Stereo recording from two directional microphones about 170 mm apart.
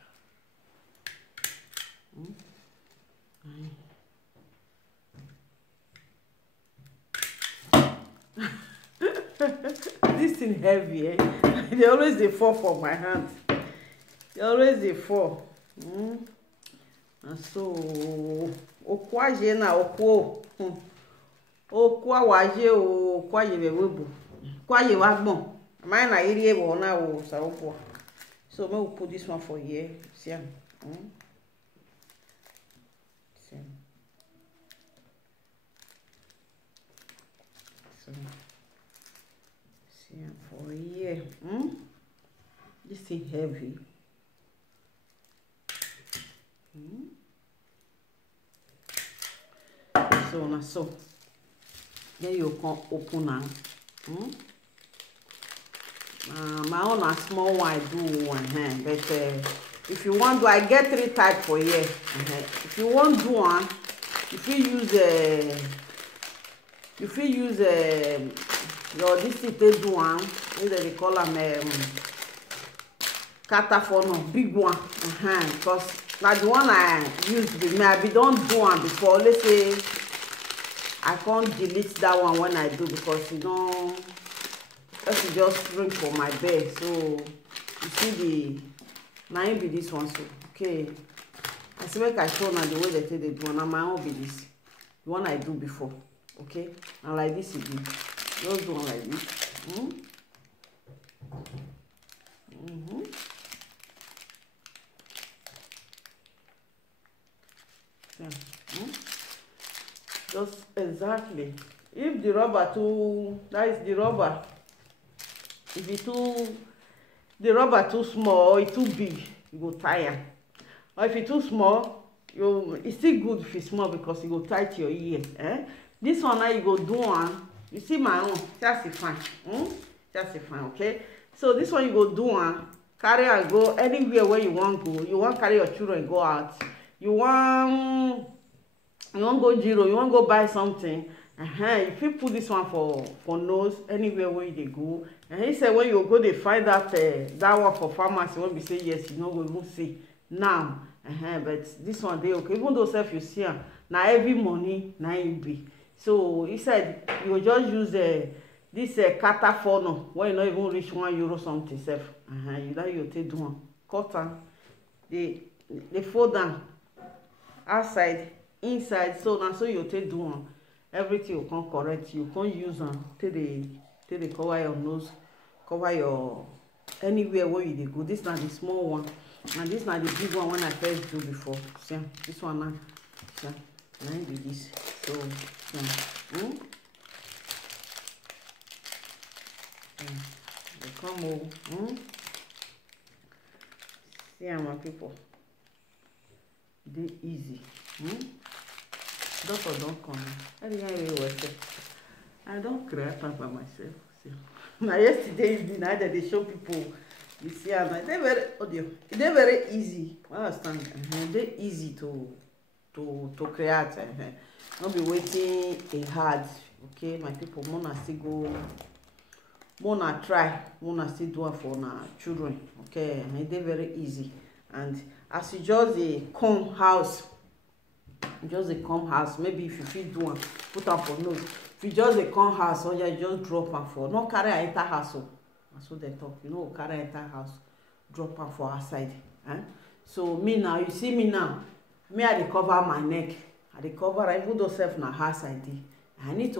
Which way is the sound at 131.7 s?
Centre (ahead or behind).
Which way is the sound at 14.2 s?
20° left (ahead or behind).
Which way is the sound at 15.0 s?
25° left (ahead or behind).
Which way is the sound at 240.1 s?
Centre (ahead or behind).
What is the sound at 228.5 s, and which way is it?
A woman's voice, centre (ahead or behind).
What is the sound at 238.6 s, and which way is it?
Speech, 35° left (ahead or behind).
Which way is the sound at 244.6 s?
5° left (ahead or behind).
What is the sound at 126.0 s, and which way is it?
Speech, 5° left (ahead or behind).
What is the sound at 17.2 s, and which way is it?
Speech, 20° left (ahead or behind).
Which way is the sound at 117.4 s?
5° left (ahead or behind).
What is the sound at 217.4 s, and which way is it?
Speech, 25° left (ahead or behind).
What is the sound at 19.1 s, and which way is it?
Speech, 5° left (ahead or behind).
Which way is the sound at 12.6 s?
20° left (ahead or behind).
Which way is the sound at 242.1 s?
Centre (ahead or behind).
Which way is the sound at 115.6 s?
Centre (ahead or behind).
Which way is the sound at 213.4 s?
25° left (ahead or behind).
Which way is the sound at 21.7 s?
5° left (ahead or behind).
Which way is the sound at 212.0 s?
15° left (ahead or behind).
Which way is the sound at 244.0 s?
25° left (ahead or behind).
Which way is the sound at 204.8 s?
Centre (ahead or behind).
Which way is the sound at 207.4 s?
Centre (ahead or behind).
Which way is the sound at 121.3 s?
5° left (ahead or behind).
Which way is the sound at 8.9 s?
Centre (ahead or behind).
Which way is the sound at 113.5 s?
Centre (ahead or behind).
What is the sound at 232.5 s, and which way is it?
A woman's voice, centre (ahead or behind).